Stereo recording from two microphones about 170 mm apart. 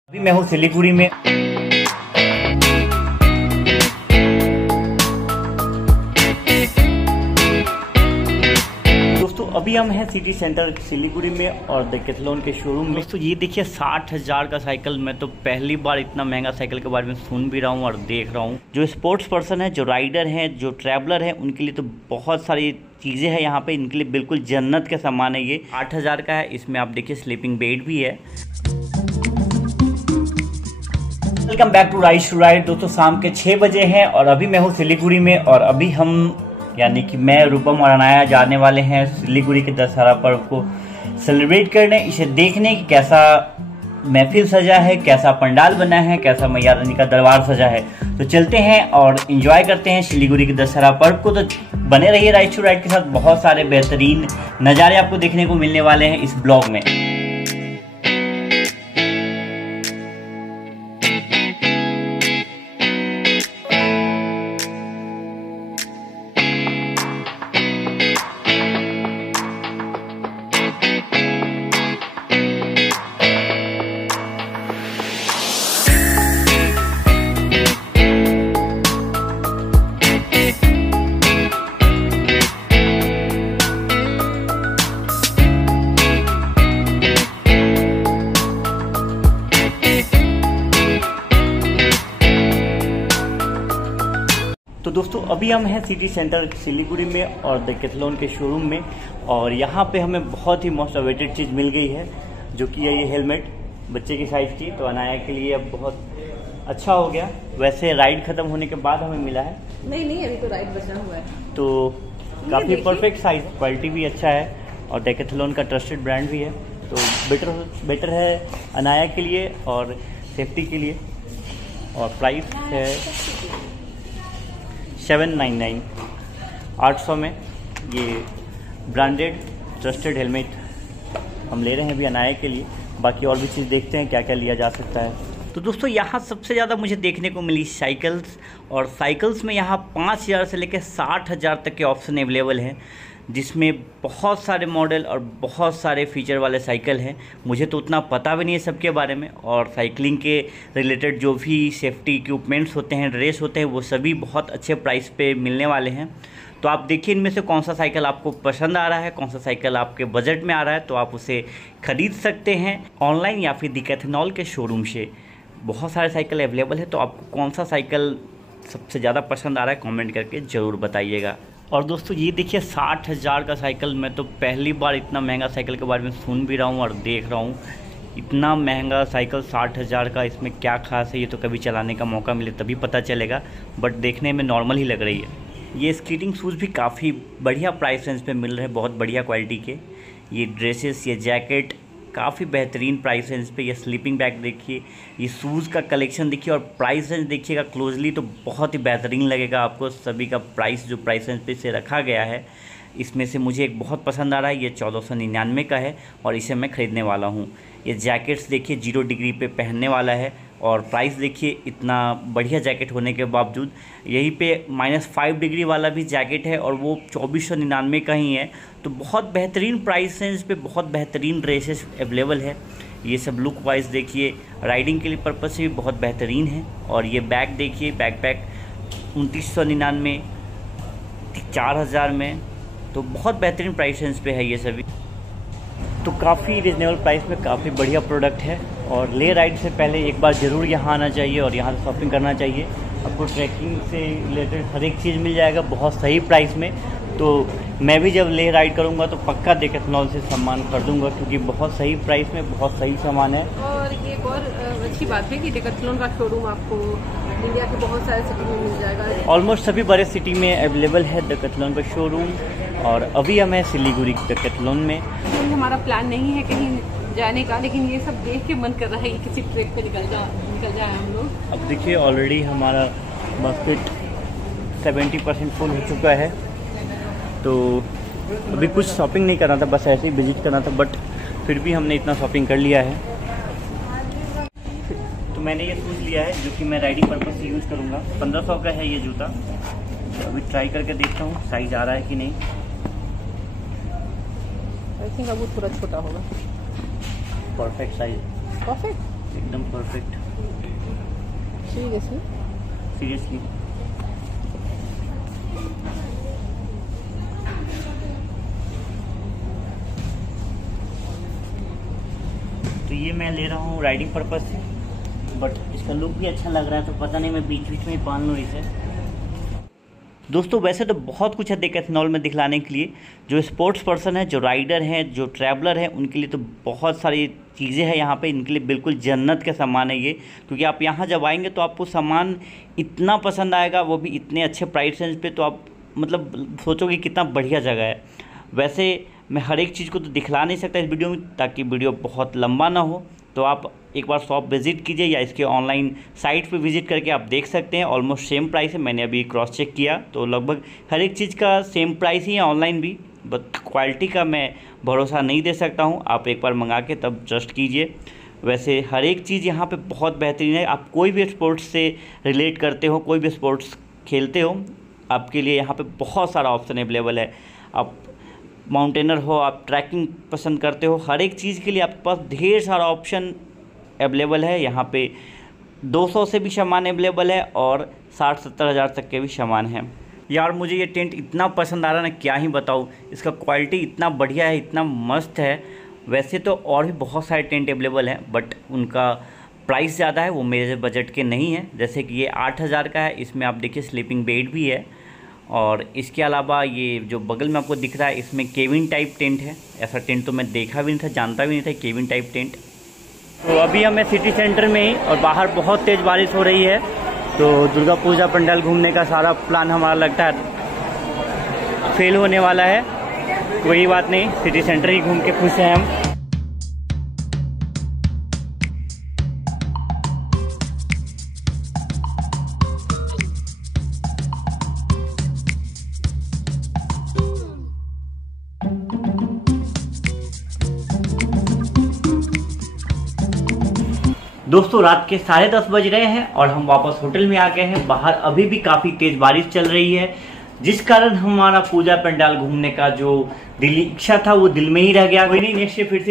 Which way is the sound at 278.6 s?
Centre (ahead or behind).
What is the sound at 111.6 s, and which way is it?
Speech, 10° left (ahead or behind).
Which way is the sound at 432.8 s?
Centre (ahead or behind).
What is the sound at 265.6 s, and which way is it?
Speech, 10° left (ahead or behind).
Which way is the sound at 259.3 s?
Centre (ahead or behind).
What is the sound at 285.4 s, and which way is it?
Speech, 5° left (ahead or behind).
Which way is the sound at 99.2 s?
Centre (ahead or behind).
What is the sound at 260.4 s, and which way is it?
Speech, 10° left (ahead or behind).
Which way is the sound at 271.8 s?
75° left (ahead or behind).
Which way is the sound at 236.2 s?
15° left (ahead or behind).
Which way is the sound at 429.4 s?
Centre (ahead or behind).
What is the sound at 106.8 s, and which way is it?
Speech, centre (ahead or behind).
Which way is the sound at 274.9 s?
10° left (ahead or behind).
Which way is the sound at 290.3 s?
15° left (ahead or behind).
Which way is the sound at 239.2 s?
10° left (ahead or behind).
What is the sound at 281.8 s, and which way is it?
Speech, centre (ahead or behind).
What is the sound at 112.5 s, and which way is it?
A man's voice, 25° left (ahead or behind).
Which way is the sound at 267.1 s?
5° right (ahead or behind).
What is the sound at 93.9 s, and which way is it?
Speech, centre (ahead or behind).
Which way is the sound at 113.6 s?
5° right (ahead or behind).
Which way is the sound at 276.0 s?
15° right (ahead or behind).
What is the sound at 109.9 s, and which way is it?
A woman's voice, 20° right (ahead or behind).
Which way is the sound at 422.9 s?
Centre (ahead or behind).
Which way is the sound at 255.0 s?
Centre (ahead or behind).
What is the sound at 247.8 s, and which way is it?
A man's voice, 5° left (ahead or behind).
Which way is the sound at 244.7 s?
Centre (ahead or behind).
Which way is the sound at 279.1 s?
15° right (ahead or behind).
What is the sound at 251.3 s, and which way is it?
Speech, 10° left (ahead or behind).